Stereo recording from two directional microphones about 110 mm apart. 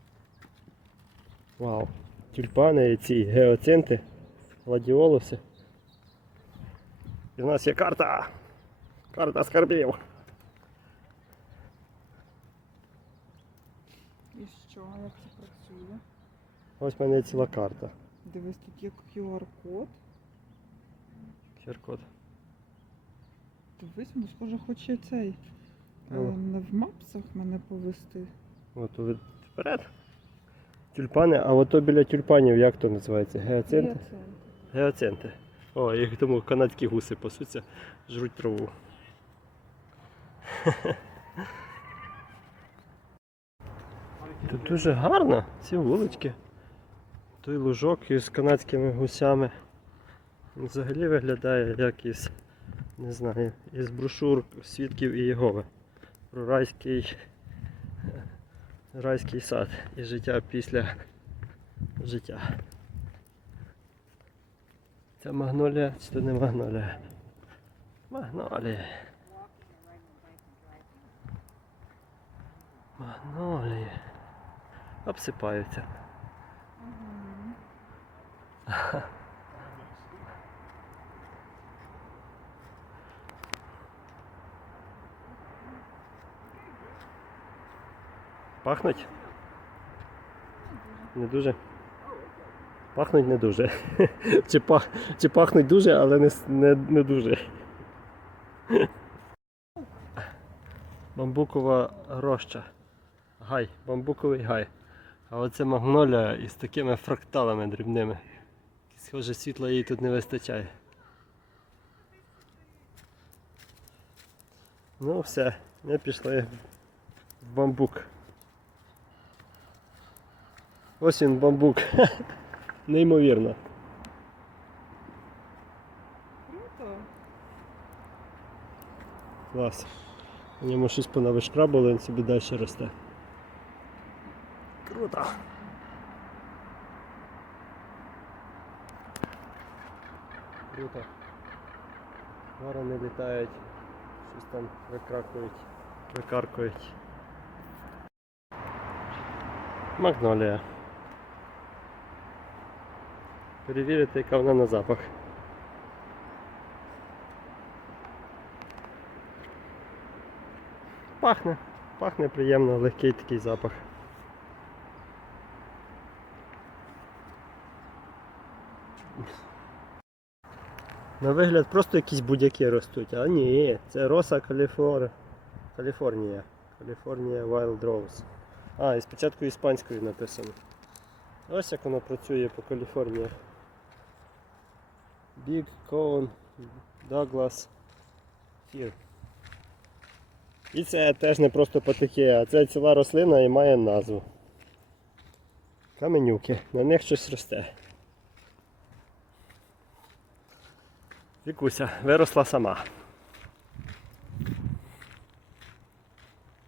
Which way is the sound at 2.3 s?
65° right (ahead or behind).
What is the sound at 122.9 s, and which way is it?
Speech, 90° right.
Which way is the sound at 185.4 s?
45° right (ahead or behind).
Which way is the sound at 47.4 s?
5° left (ahead or behind).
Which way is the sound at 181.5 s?
50° right (ahead or behind).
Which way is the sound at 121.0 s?
40° right (ahead or behind).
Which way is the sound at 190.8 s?
70° right (ahead or behind).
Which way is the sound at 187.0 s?
35° right (ahead or behind).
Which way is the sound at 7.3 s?
30° right (ahead or behind).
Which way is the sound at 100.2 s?
10° right (ahead or behind).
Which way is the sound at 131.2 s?
75° right (ahead or behind).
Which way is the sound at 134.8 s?
30° left (ahead or behind).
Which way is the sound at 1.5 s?
55° right (ahead or behind).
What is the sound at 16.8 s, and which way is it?
Speech, 45° right (ahead or behind).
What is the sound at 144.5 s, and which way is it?
Speech, 35° right (ahead or behind).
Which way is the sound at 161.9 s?
10° left (ahead or behind).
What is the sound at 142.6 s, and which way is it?
Speech, 30° right (ahead or behind).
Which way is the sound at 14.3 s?
45° right (ahead or behind).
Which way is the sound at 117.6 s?
25° right (ahead or behind).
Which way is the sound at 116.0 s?
35° right (ahead or behind).